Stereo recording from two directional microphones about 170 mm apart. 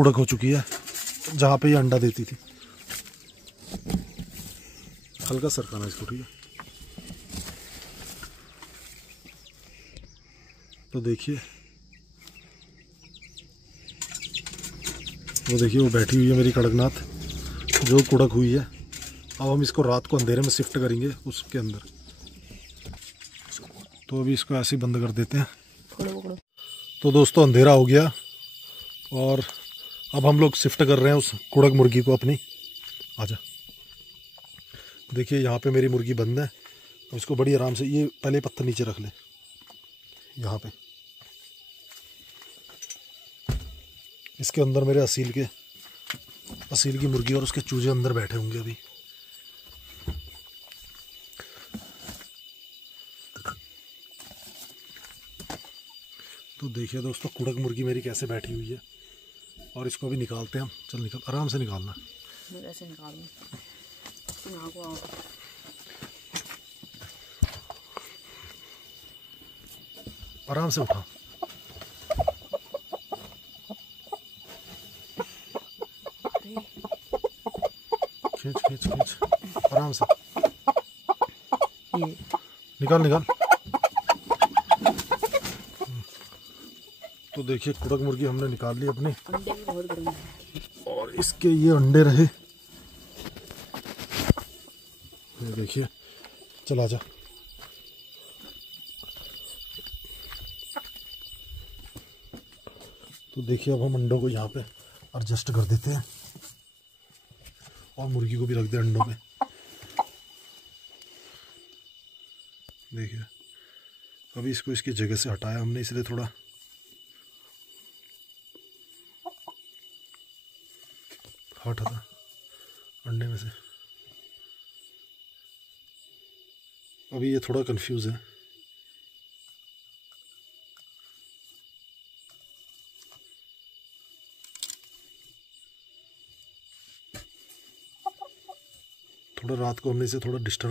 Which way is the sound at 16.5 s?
10° left (ahead or behind).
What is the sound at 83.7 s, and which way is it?
Chicken, 40° right (ahead or behind).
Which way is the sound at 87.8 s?
20° left (ahead or behind).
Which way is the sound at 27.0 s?
10° right (ahead or behind).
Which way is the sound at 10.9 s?
5° left (ahead or behind).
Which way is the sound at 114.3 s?
15° right (ahead or behind).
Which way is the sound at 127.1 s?
5° right (ahead or behind).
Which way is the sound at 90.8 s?
15° left (ahead or behind).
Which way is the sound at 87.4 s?
5° left (ahead or behind).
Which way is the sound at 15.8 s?
15° left (ahead or behind).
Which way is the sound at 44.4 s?
Centre (ahead or behind).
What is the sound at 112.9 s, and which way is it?
Speech, 10° right (ahead or behind).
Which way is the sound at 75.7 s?
20° right (ahead or behind).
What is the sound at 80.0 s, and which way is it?
Fowl, 35° right (ahead or behind).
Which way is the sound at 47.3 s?
Centre (ahead or behind).